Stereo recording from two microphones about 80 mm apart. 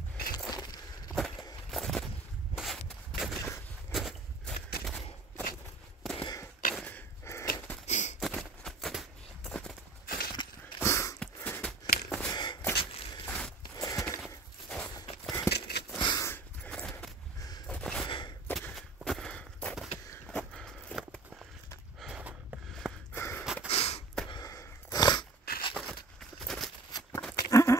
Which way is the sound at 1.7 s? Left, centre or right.
Centre.